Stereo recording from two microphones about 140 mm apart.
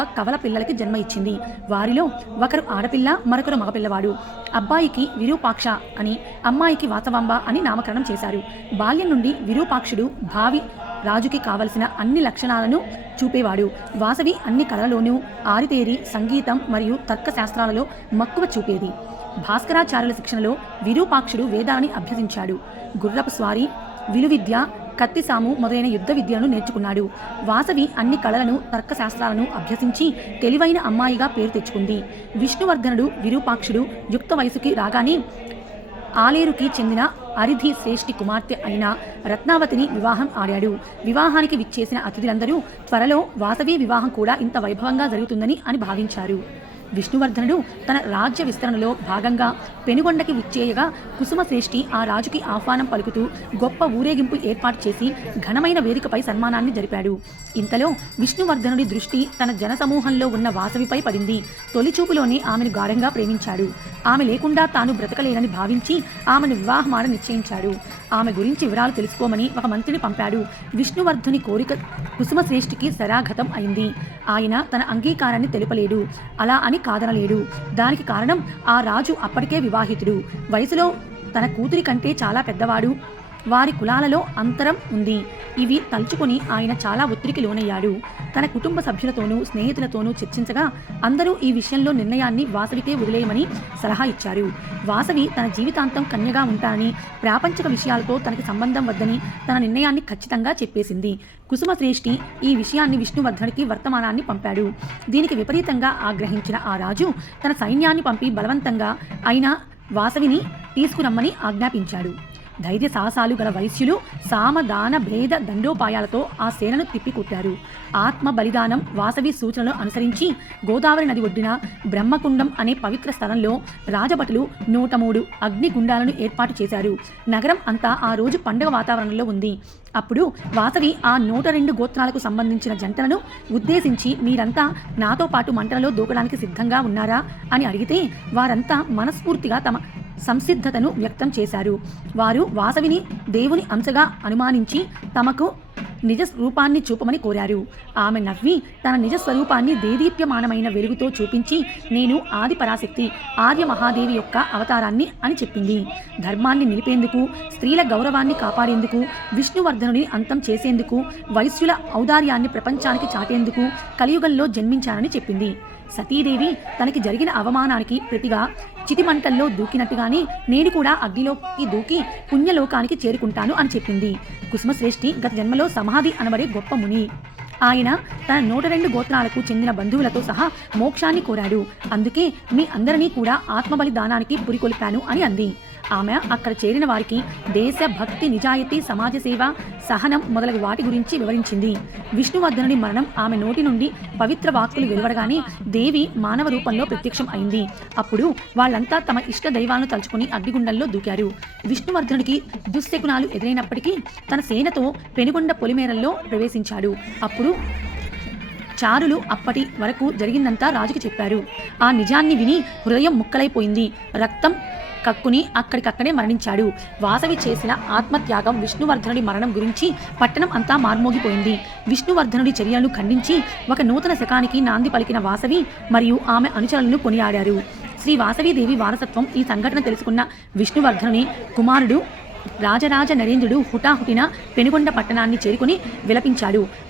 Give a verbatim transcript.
కవల పిల్లలకి జన్మ ఇచ్చింది. వారిలో ఒకరు ఆడపిల్ల, మరొకరు మగపిల్లవాడు. అబ్బాయికి విరూపాక్ష అని, అమ్మాయికి వాసవాంబ అని నామకరణం చేశారు. బాల్యం నుండి విరూపాక్షుడు భావి రాజుకి కావలసిన అన్ని లక్షణాలను చూపేవాడు. వాసవి అన్ని కళలలోనూ ఆరితేరి సంగీతం మరియు తర్కశాస్త్రాలలో మక్కువ చూపేది. భాస్కరాచార్యుల శిక్షణలో విరూపాక్షుడు వేదాన్ని అభ్యసించాడు. గుర్రపు స్వారీ, విలువిద్య, కత్తిసాము మొదలైన యుద్ధ విద్యను నేర్చుకున్నాడు. వాసవి అన్ని కళలను, తర్కశాస్త్రాలను అభ్యసించి తెలివైన అమ్మాయిగా పేరు తెచ్చుకుంది. విష్ణువర్ధనుడు విరూపాక్షుడు యుక్త వయసుకి రాగానే ఆలేరుకి చెందిన అరిధి శ్రేష్ఠి కుమార్తె అయిన రత్నావతిని వివాహం ఆడాడు. వివాహానికి విచ్చేసిన అతిథులందరూ త్వరలో వాసవి వివాహం కూడా ఇంత వైభవంగా జరుగుతుందని అని భావించారు. విష్ణువర్ధనుడు తన రాజ్య విస్తరణలో భాగంగా పెనుగొండకి విచ్చేయగా కుసుమశ్రేష్ఠి ఆ రాజుకి ఆహ్వానం పలుకుతూ గొప్ప ఊరేగింపు ఏర్పాటు చేసి ఘనమైన వేదికపై సన్మానాన్ని జరిపాడు. ఇంతలో విష్ణువర్ధనుడి దృష్టి తన జనసమూహంలో ఉన్న వాసవిపై పడింది. తొలిచూపులోనే ఆమెను గాఢంగా ప్రేమించాడు. ఆమె లేకుండా తాను బ్రతకలేనని భావించి ఆమెను వివాహమాడ నిశ్చయించాడు. ఆమె గురించి వివరాలు తెలుసుకోమని ఒక మంత్రిని పంపాడు. విష్ణువర్ధుని కోరిక కుసుమశ్రేష్ఠికి శరాఘతం అయింది. ఆయన తన అంగీకారాన్ని తెలుపలేడు, అలా అని కాదనలేడు. దానికి కారణం ఆ రాజు అప్పటికే వివాహితుడు, వయసులో తన కూతురి కంటే చాలా పెద్దవాడు, వారి కులాలలో అంతరం ఉంది. ఇవి తలుచుకొని ఆయన చాలా ఒత్తిడికి లోనయ్యాడు. తన కుటుంబ సభ్యులతోనూ స్నేహితులతోనూ చర్చించగా అందరూ ఈ విషయంలో నిర్ణయాన్ని వాసవికే వదిలేయమని సలహా ఇచ్చారు. వాసవి తన జీవితాంతం కన్యగా ఉంటానని, ప్రాపంచిక విషయాలతో తనకి సంబంధం వద్దని తన నిర్ణయాన్ని ఖచ్చితంగా చెప్పేసింది. కుసుమశ్రేష్ఠి ఈ విషయాన్ని విష్ణువర్ధనుడికి వర్తమానాన్ని పంపాడు. దీనికి విపరీతంగా ఆగ్రహించిన ఆ రాజు తన సైన్యాన్ని పంపి బలవంతంగా అయినా వాసవిని తీసుకురమ్మని ఆజ్ఞాపించాడు. ధైర్య సాహసాలు గల వైశ్యులు సామదాన భేద దండోపాయాలతో ఆ సేనను తిప్పికొట్టారు. ఆత్మ బలిదానం వాసవి సూచనలు అనుసరించి గోదావరి నది ఒడ్డున బ్రహ్మకుండం అనే పవిత్ర స్థలంలో రాజభటులు నూట మూడు అగ్నిగుండాలను ఏర్పాటు చేశారు. నగరం అంతా ఆ రోజు పండుగ వాతావరణంలో ఉంది. అప్పుడు వాసవి ఆ నూట రెండు గోత్రాలకు సంబంధించిన జంటలను ఉద్దేశించి, మీరంతా నాతో పాటు మంటలలో దూకడానికి సిద్ధంగా ఉన్నారా అని అడిగితే వారంతా మనస్ఫూర్తిగా తమ సంసిద్ధతను వ్యక్తం చేశారు. వారు వాసవిని దేవుని అంశగా అనుమానించి తమకు నిజ రూపాన్ని చూపమని కోరారు. ఆమె నవ్వి తన నిజ స్వరూపాన్ని దేదీప్యమానమైన వెలుగుతో చూపించి, నేను ఆది పరాశక్తి ఆర్య మహాదేవి యొక్క అవతారాన్ని అని చెప్పింది. ధర్మాన్ని నిలిపేందుకు, స్త్రీల గౌరవాన్ని కాపాడేందుకు, విష్ణువర్ధనుని అంతం చేసేందుకు, వైశ్యుల ఔదార్యాన్ని ప్రపంచానికి చాటేందుకు కలియుగంలో జన్మించానని చెప్పింది. సతీదేవి తనకి జరిగిన అవమానానికి ప్రతిగా చితిమంటల్లో దూకినట్టుగానే నేను కూడా అగ్నిలోకి దూకి పుణ్యలోకానికి చేరుకుంటాను అని చెప్పింది. కుసుమశ్రేష్ఠి గత జన్మలో సమాధి అనబడే గొప్ప ముని. ఆయన తన నూట రెండు గోత్రాలకు చెందిన బంధువులతో సహా మోక్షాన్ని కోరాడు. అందుకే మీ అందరినీ కూడా ఆత్మబలిదానానికి పురికొల్పాను అని అంది. ఆమె అక్కడ చేరిన వారికి దేశ భక్తి, నిజాయితీ, సమాజ సేవ, సహనం మొదలగు వాటి గురించి వివరించింది. విష్ణువర్ధనుడి మరణం ఆమె నోటి నుండి పవిత్ర వాక్కులు వెలువడగానే దేవి మానవ రూపంలో ప్రత్యక్షం అయింది. అప్పుడు వాళ్ళంతా తమ ఇష్ట దైవాలను తలుచుకుని అగ్నిగుండంలో దూకారు. విష్ణువర్ధనుడికి దుశ్శకునాలు ఎదురైనప్పటికీ తన సేనతో పెనుగొండ పొలిమేరల్లో ప్రవేశించాడు. అప్పుడు చారులు అప్పటి వరకు జరిగిందంతా రాజుకి చెప్పారు. ఆ నిజాన్ని విని హృదయం ముక్కలైపోయింది. రక్తం కక్కుని అక్కడికక్కడే మరణించాడు. వాసవి చేసిన ఆత్మత్యాగం, విష్ణువర్ధనుడి మరణం గురించి పట్టణం అంతా మార్మోగిపోయింది. విష్ణువర్ధనుడి చర్యలను ఖండించి ఒక నూతన శకానికి నాంది పలికిన వాసవి మరియు ఆమె అనుచరులను కొనియాడారు. శ్రీ వాసవీదేవి వారసత్వం ఈ సంఘటన తెలుసుకున్న విష్ణువర్ధనుని కుమారుడు రాజరాజ నరేంద్రుడు హుటాహుటిన పెనుగొండ పట్టణాన్ని చేరుకుని విలపించాడు.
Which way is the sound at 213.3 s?
5° right (ahead or behind).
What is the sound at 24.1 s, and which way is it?
A woman's voice, 10° right (ahead or behind).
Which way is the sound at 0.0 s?
15° right (ahead or behind).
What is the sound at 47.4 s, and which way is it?
Speech, 10° right (ahead or behind).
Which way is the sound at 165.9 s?
15° right (ahead or behind).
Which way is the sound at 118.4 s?
15° right (ahead or behind).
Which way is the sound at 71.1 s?
10° right (ahead or behind).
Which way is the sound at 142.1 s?
15° right (ahead or behind).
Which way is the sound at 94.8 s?
15° right (ahead or behind).